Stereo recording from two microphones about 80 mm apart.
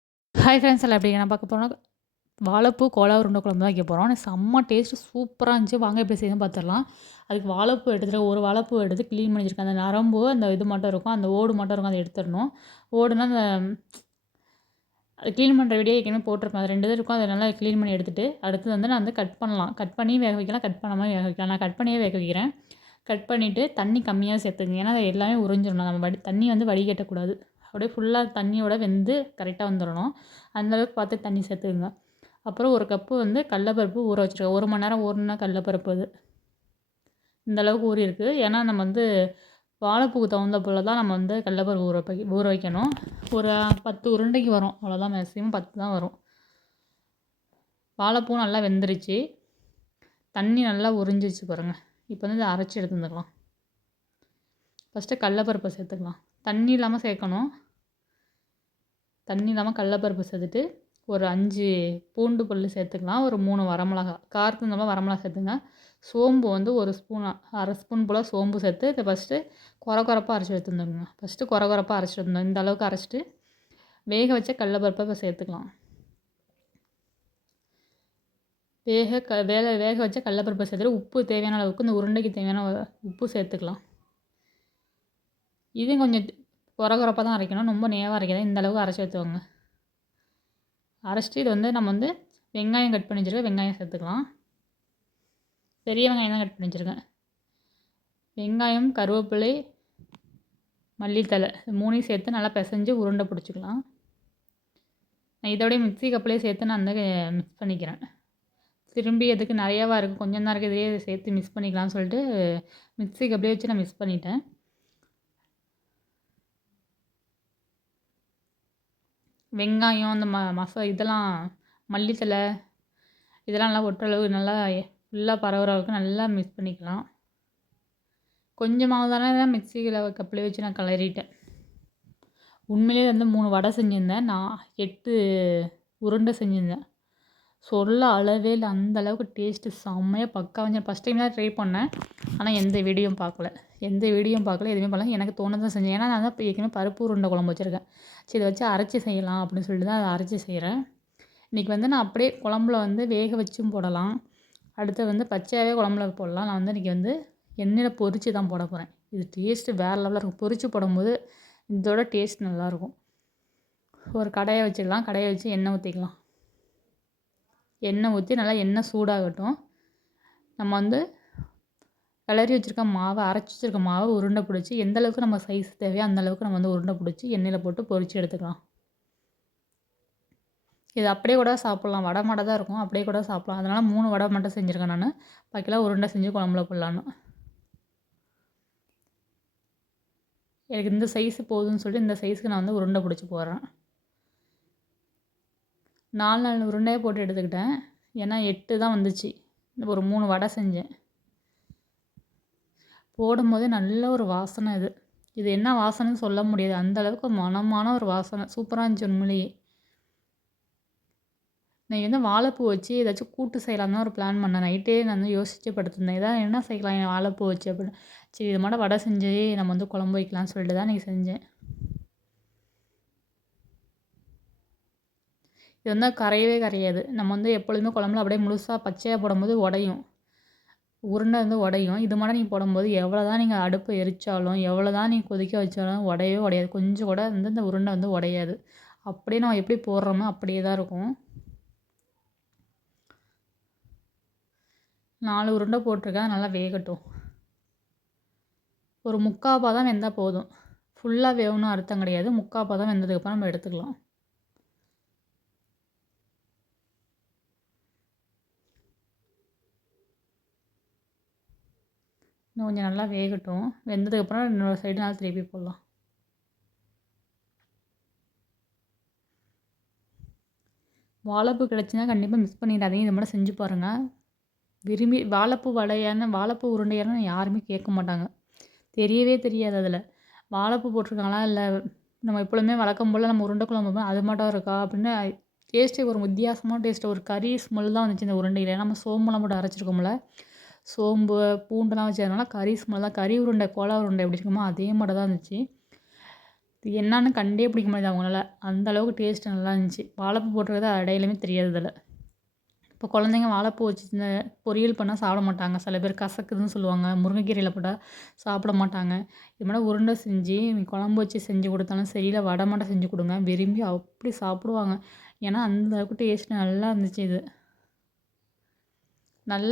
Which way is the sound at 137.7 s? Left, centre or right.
Left.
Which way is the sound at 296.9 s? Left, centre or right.
Left.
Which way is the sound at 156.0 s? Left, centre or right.
Left.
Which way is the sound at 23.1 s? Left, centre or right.
Left.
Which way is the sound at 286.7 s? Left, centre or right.
Left.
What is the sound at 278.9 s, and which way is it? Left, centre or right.
A woman's voice, left.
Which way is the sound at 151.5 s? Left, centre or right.
Left.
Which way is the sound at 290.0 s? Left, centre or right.
Left.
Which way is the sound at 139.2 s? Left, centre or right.
Left.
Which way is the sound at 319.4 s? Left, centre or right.
Left.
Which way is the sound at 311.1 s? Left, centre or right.
Left.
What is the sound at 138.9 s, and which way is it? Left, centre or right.
A woman's voice, left.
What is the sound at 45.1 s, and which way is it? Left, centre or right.
Speech, left.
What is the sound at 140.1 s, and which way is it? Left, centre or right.
A woman's voice, left.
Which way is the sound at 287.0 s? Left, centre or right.
Left.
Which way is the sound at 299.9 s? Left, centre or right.
Left.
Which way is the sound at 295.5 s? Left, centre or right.
Left.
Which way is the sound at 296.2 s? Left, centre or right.
Left.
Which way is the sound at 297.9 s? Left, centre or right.
Left.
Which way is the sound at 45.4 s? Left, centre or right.
Left.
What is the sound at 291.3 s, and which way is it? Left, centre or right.
A woman's voice, left.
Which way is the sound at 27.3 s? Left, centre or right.
Left.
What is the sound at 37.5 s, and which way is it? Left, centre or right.
A woman's voice, left.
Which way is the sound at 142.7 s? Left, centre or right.
Left.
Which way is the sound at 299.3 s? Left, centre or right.
Left.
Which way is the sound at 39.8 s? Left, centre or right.
Left.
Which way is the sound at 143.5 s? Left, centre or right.
Left.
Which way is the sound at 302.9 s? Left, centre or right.
Left.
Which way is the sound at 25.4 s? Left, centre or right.
Left.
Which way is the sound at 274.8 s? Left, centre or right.
Left.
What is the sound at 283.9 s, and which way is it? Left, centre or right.
Speech, left.